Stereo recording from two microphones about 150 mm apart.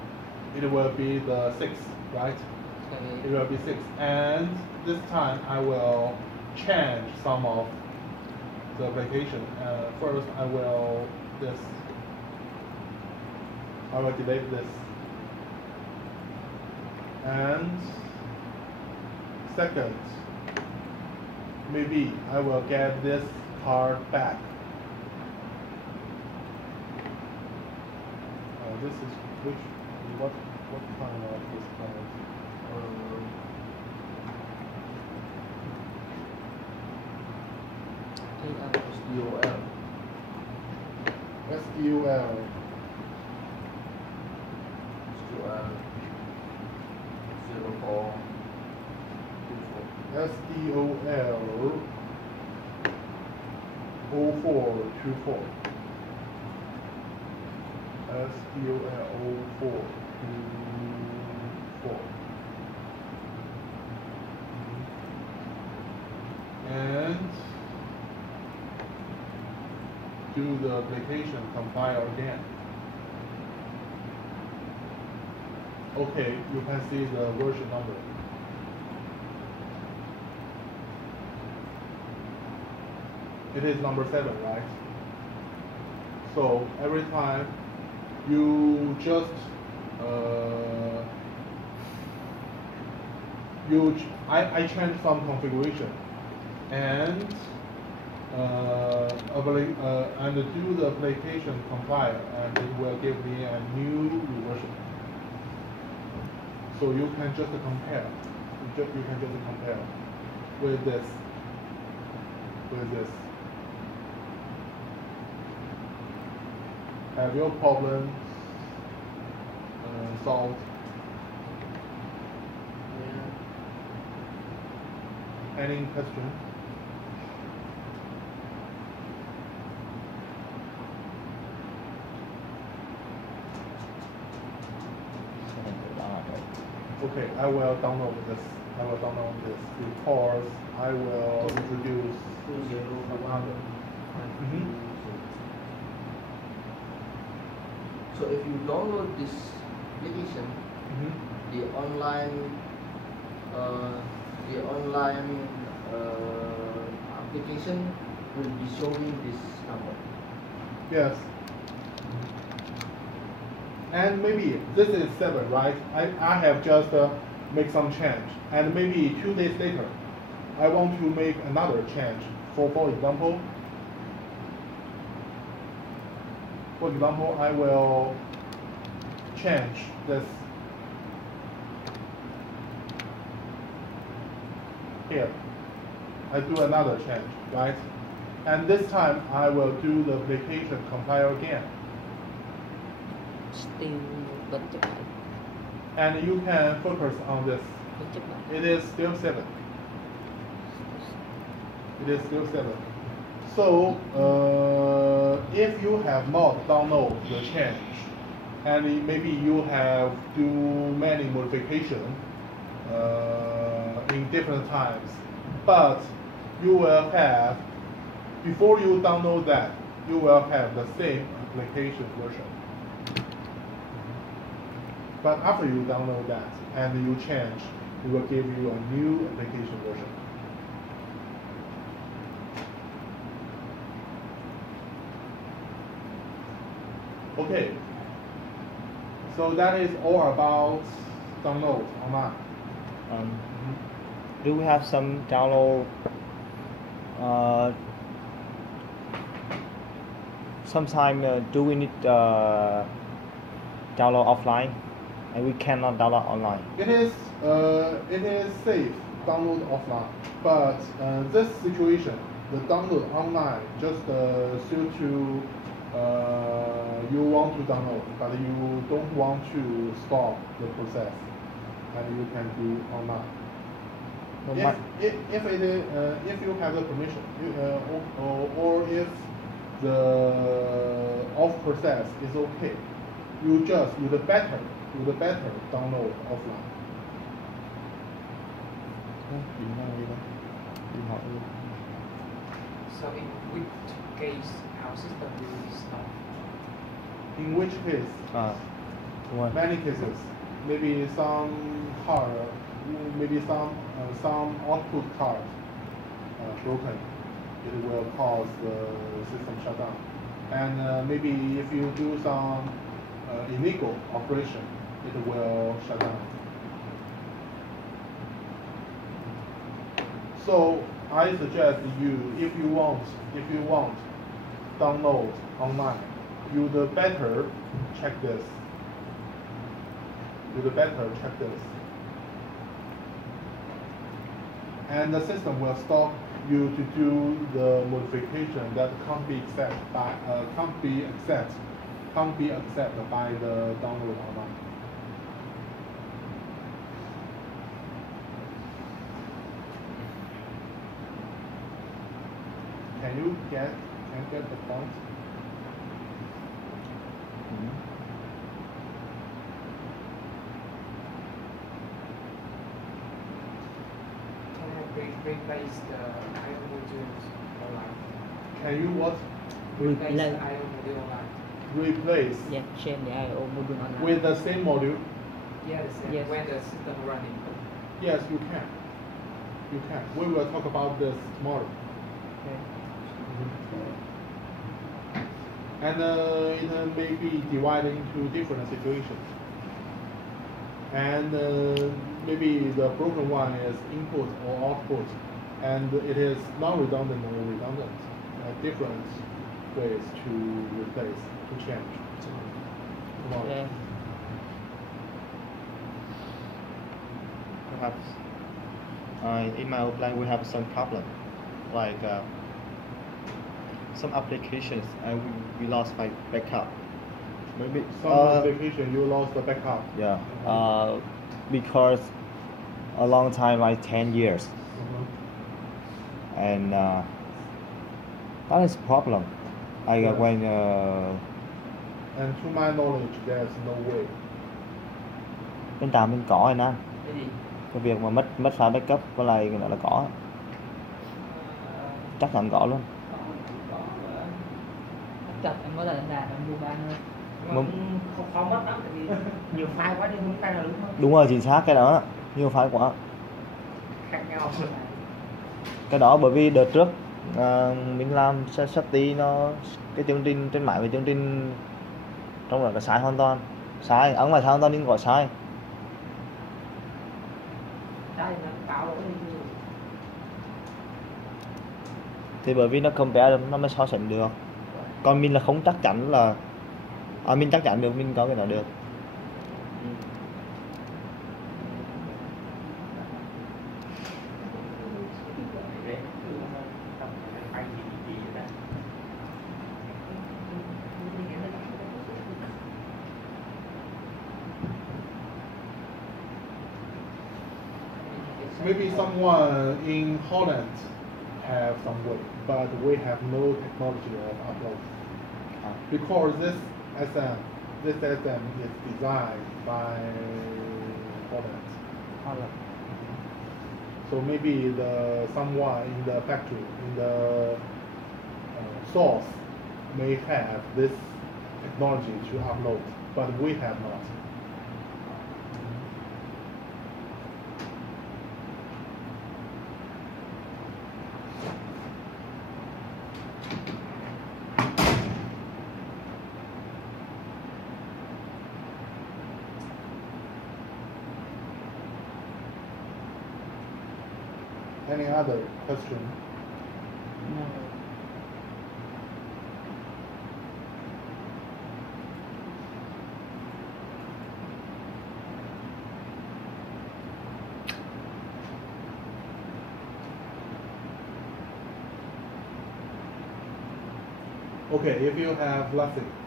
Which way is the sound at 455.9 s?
45° left (ahead or behind).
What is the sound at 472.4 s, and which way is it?
A man's voice, 55° left (ahead or behind).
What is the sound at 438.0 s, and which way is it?
Speech, 50° left (ahead or behind).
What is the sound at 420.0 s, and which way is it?
Speech, 55° left (ahead or behind).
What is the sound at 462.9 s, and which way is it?
Speech, 40° left (ahead or behind).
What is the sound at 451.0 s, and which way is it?
Speech, 45° left (ahead or behind).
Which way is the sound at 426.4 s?
50° left (ahead or behind).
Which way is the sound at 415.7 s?
60° left (ahead or behind).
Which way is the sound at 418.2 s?
60° left (ahead or behind).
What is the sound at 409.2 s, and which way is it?
Speech, 55° left (ahead or behind).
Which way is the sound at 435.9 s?
50° left (ahead or behind).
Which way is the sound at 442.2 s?
45° left (ahead or behind).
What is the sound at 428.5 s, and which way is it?
Speech, 50° left (ahead or behind).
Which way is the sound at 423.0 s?
45° left (ahead or behind).